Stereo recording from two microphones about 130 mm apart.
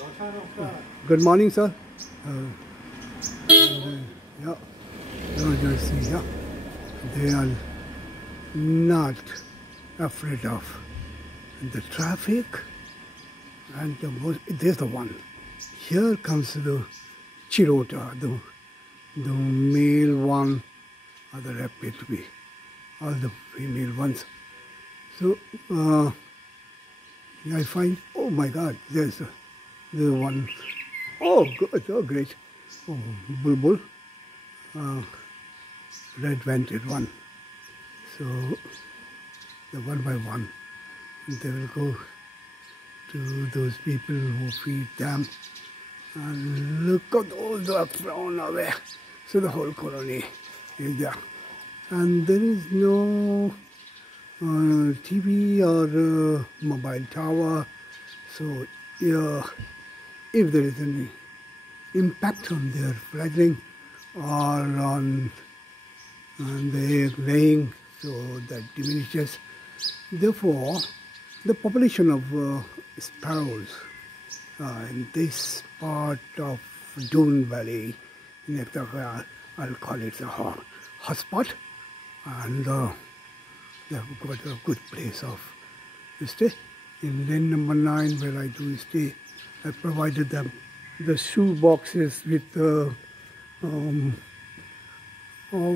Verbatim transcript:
Good morning, sir. Uh, and, uh, yeah, you see, yeah, they are not afraid of the traffic, and the most, there's the one. Here comes the Chirota, the the male one, other appear to be all the female ones. So uh, I find, oh my God, there's a, the one. Oh, good, oh great, oh bulbul, uh, red vented one. So the one by one, they will go to those people who feed them. And look at all the flown away. So the whole colony is there. And there is no uh, T V or uh, mobile tower. So yeah, if there is any impact on their fledgling or on, on their laying, so that diminishes. Therefore, the population of uh, sparrows uh, in this part of Doon Valley, I'll call it a hotspot, and uh, they have got a good place of stay. In lane number nine, where I do stay, I provided them the shoe boxes with uh, um, all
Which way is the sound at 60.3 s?
Centre (ahead or behind).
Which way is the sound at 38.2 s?
10° right (ahead or behind).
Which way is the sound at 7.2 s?
Centre (ahead or behind).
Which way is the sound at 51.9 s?
5° left (ahead or behind).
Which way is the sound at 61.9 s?
5° left (ahead or behind).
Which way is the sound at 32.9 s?
20° left (ahead or behind).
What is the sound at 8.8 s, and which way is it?
Speech, 5° left (ahead or behind).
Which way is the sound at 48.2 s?
5° left (ahead or behind).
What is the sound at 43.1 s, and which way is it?
Speech, centre (ahead or behind).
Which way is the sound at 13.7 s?
Centre (ahead or behind).